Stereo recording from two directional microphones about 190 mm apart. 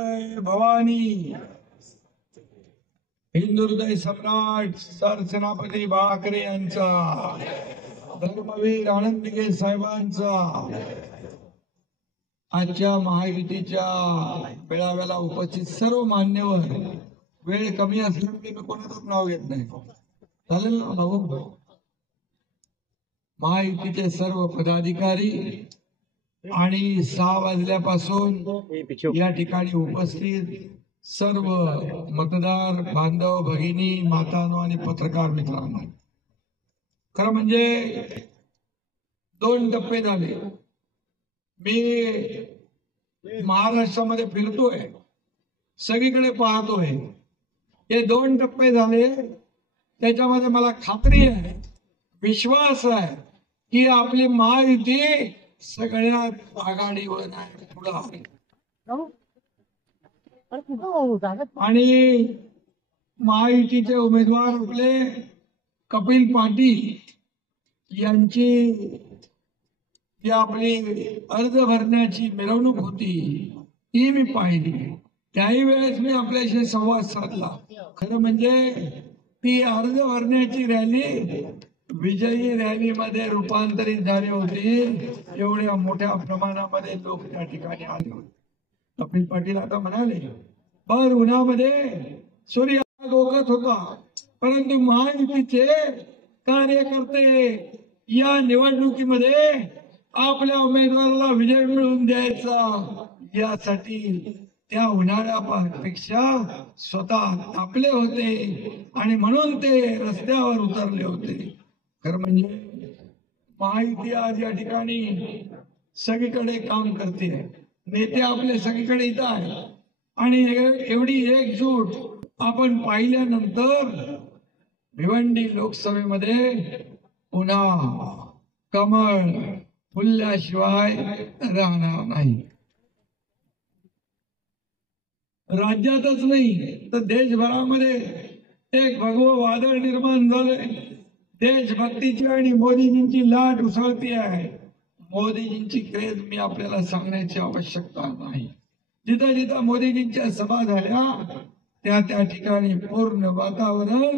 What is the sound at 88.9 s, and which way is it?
A man's voice, 50° right (ahead or behind).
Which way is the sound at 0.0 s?
55° right (ahead or behind).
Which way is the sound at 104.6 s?
50° right (ahead or behind).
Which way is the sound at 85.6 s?
50° right (ahead or behind).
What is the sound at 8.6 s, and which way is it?
A man's voice, 55° right (ahead or behind).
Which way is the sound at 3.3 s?
55° right (ahead or behind).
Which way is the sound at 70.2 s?
55° right (ahead or behind).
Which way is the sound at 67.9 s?
55° right (ahead or behind).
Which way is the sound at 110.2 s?
50° right (ahead or behind).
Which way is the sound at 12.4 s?
55° right (ahead or behind).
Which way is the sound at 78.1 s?
55° right (ahead or behind).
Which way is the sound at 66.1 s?
55° right (ahead or behind).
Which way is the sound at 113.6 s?
50° right (ahead or behind).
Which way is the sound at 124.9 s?
50° right (ahead or behind).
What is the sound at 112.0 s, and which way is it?
Speech, 50° right (ahead or behind).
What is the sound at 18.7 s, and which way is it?
A man's voice, 55° right (ahead or behind).